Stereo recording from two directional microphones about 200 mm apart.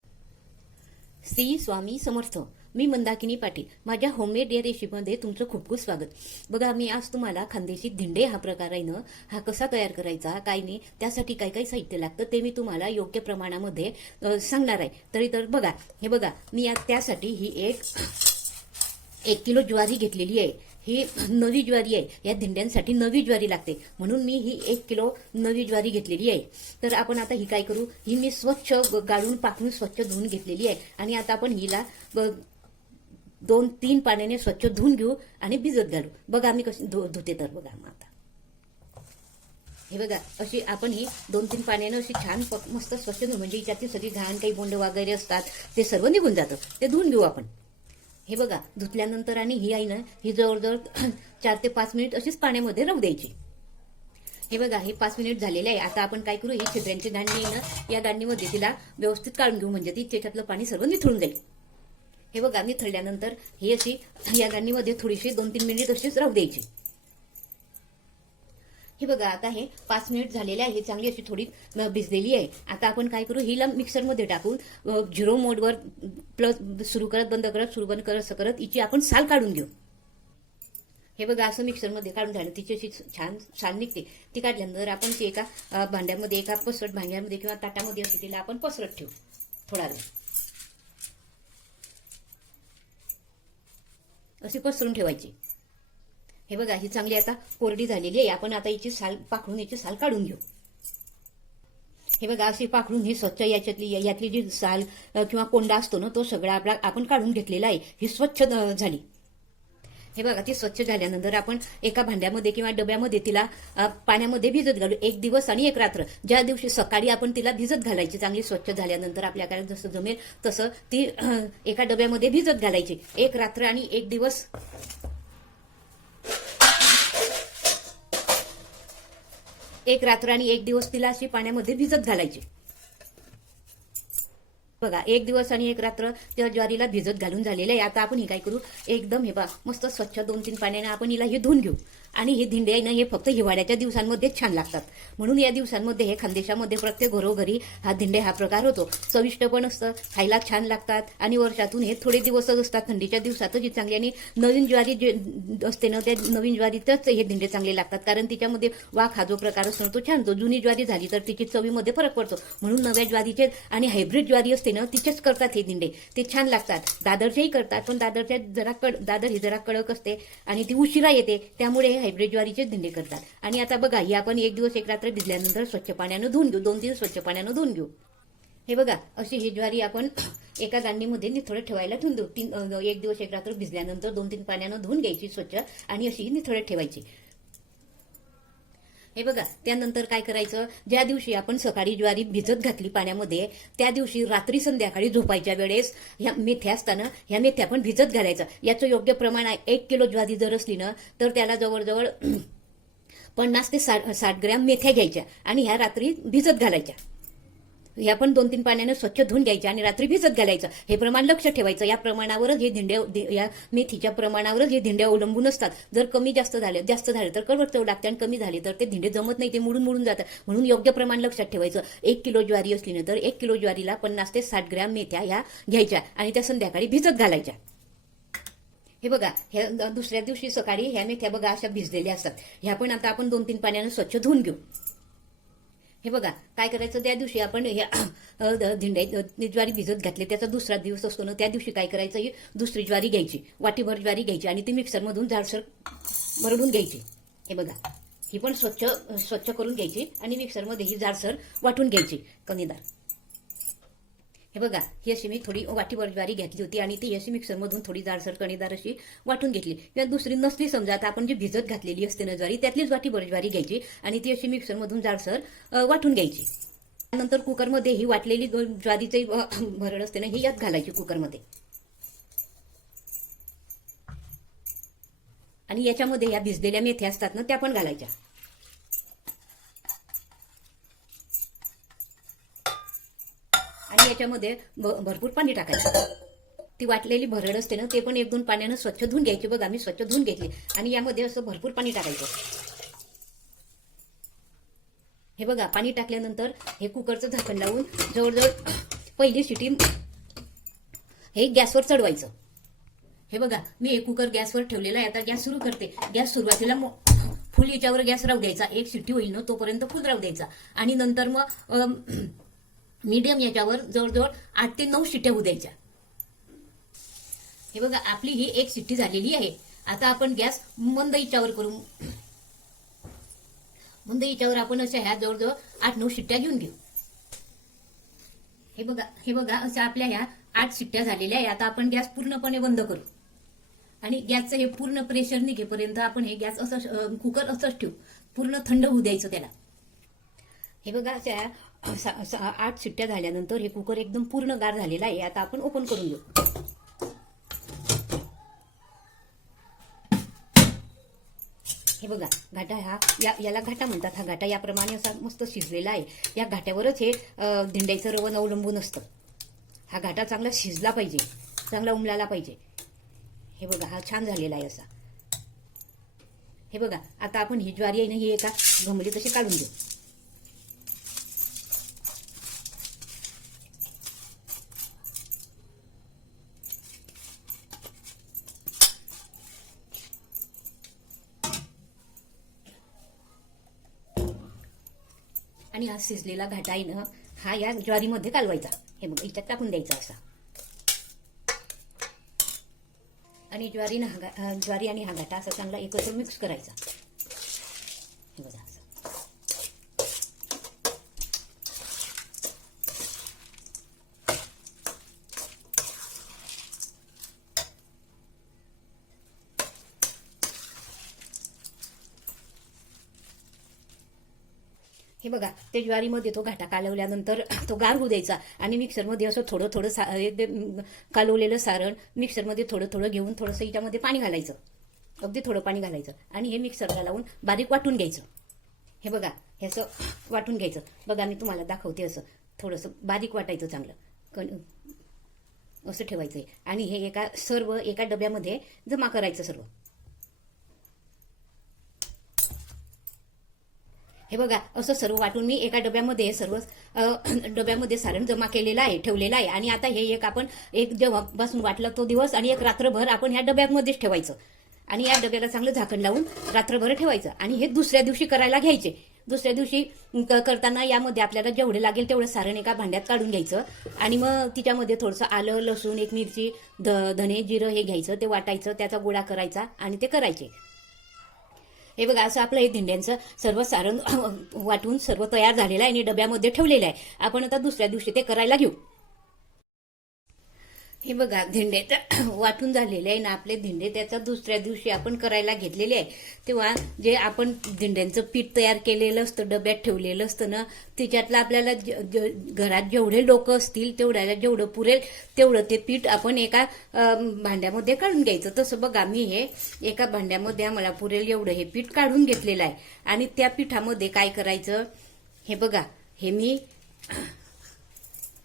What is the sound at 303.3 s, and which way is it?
A woman's voice, 55° right (ahead or behind).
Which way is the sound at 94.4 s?
45° right (ahead or behind).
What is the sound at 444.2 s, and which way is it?
A woman's voice, 40° right (ahead or behind).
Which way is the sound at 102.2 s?
40° right (ahead or behind).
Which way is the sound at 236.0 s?
45° right (ahead or behind).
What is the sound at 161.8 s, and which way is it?
Speech, 40° right (ahead or behind).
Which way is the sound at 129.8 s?
45° right (ahead or behind).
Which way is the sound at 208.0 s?
45° right (ahead or behind).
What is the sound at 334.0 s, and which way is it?
A woman's voice, 50° right (ahead or behind).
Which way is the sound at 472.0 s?
35° right (ahead or behind).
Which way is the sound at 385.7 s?
45° right (ahead or behind).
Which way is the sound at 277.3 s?
45° right (ahead or behind).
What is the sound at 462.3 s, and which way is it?
A woman's voice, 40° right (ahead or behind).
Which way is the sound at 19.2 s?
50° right (ahead or behind).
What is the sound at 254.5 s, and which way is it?
Speech, 45° right (ahead or behind).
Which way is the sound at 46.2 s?
50° right (ahead or behind).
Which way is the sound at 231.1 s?
45° right (ahead or behind).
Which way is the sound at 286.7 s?
45° right (ahead or behind).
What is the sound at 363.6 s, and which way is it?
Speech, 40° right (ahead or behind).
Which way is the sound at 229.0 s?
45° right (ahead or behind).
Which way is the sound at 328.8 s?
50° right (ahead or behind).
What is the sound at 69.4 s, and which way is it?
A woman's voice, 40° right (ahead or behind).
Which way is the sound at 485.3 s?
45° right (ahead or behind).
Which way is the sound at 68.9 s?
45° right (ahead or behind).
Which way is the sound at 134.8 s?
45° right (ahead or behind).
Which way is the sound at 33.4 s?
45° right (ahead or behind).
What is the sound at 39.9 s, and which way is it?
Speech, 45° right (ahead or behind).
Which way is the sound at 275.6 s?
45° right (ahead or behind).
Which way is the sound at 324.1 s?
40° right (ahead or behind).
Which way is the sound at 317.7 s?
45° right (ahead or behind).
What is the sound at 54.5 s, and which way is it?
A woman's voice, 45° right (ahead or behind).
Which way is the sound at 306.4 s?
40° right (ahead or behind).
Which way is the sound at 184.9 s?
40° right (ahead or behind).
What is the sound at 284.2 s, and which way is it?
Speech, 45° right (ahead or behind).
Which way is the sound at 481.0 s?
45° right (ahead or behind).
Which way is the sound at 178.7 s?
40° right (ahead or behind).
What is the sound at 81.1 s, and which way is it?
A woman's voice, 50° right (ahead or behind).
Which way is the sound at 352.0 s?
40° right (ahead or behind).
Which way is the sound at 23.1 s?
45° right (ahead or behind).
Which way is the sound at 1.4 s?
35° right (ahead or behind).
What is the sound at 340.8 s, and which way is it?
A woman's voice, 40° right (ahead or behind).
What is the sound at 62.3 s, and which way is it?
A woman's voice, 45° right (ahead or behind).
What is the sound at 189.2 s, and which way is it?
A woman's voice, 50° right (ahead or behind).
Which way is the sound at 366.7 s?
45° right (ahead or behind).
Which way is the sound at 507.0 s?
50° right (ahead or behind).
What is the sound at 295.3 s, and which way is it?
Speech, 45° right (ahead or behind).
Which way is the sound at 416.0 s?
35° right (ahead or behind).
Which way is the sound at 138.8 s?
45° right (ahead or behind).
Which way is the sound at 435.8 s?
40° right (ahead or behind).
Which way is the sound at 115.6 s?
45° right (ahead or behind).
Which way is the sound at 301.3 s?
45° right (ahead or behind).